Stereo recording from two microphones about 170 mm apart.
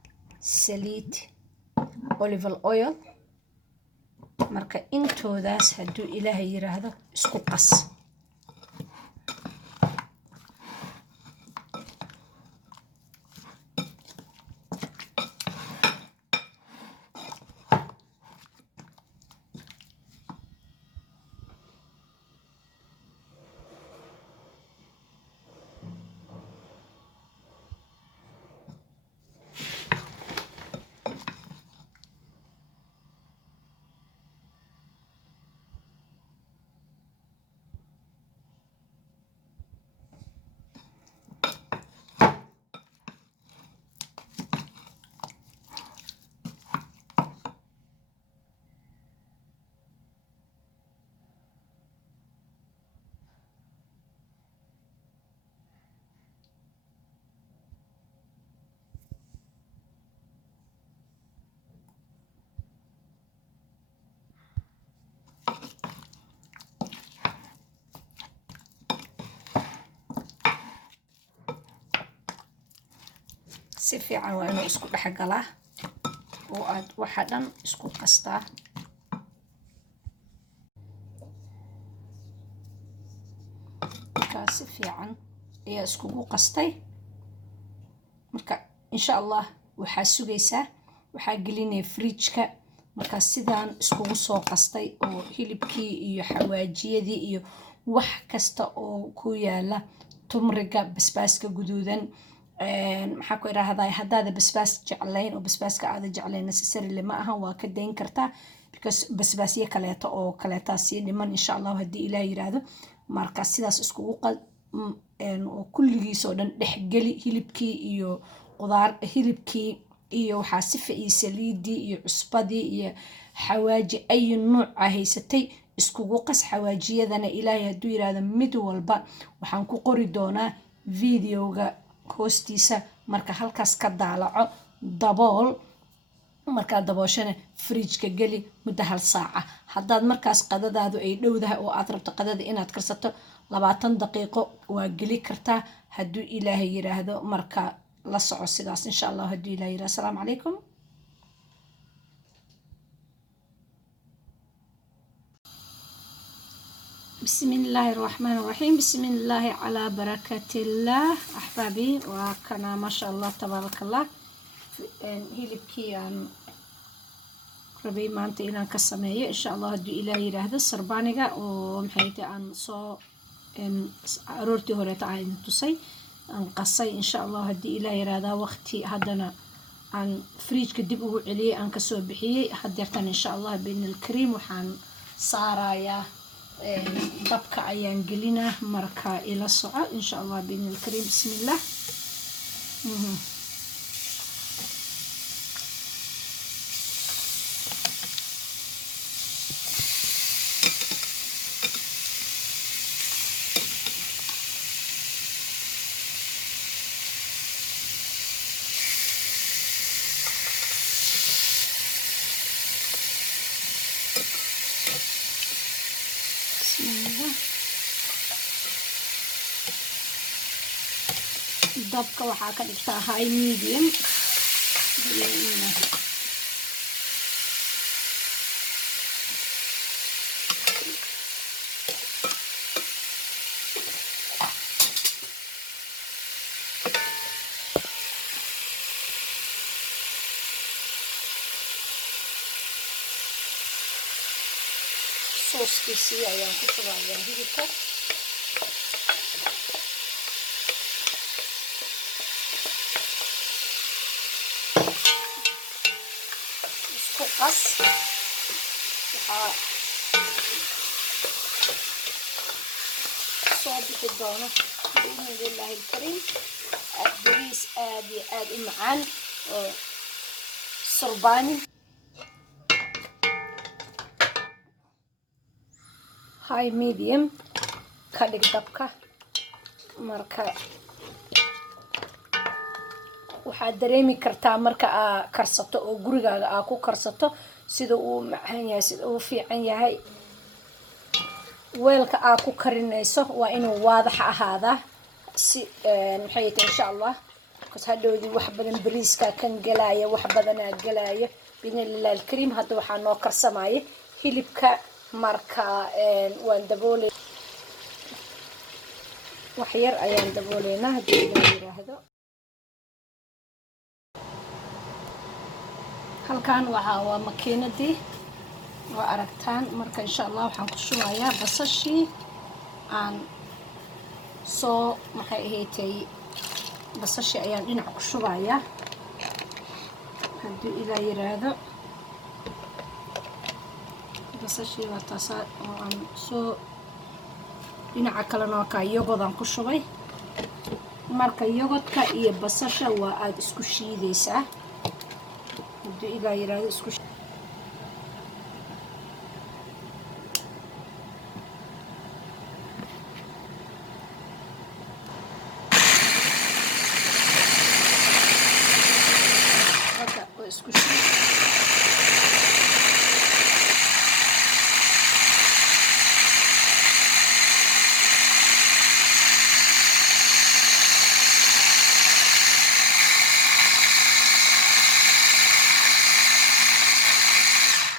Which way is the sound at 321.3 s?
Centre (ahead or behind).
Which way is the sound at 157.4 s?
Centre (ahead or behind).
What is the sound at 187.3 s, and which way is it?
Speech, 30° left (ahead or behind).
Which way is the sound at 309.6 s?
15° right (ahead or behind).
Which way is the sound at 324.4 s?
15° left (ahead or behind).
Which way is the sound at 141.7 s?
25° right (ahead or behind).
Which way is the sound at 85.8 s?
25° right (ahead or behind).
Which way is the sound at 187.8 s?
15° left (ahead or behind).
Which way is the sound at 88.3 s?
25° right (ahead or behind).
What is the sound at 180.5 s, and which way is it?
Speech, 5° left (ahead or behind).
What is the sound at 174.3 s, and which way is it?
Speech, centre (ahead or behind).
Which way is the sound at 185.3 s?
25° left (ahead or behind).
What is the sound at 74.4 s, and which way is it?
Speech, 5° right (ahead or behind).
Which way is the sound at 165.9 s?
30° left (ahead or behind).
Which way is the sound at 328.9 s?
65° right (ahead or behind).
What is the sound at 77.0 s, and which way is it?
Speech, 30° right (ahead or behind).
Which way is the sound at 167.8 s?
5° left (ahead or behind).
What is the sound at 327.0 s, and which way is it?
Speech, 5° left (ahead or behind).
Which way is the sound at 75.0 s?
30° right (ahead or behind).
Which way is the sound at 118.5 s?
25° right (ahead or behind).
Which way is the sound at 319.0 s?
5° left (ahead or behind).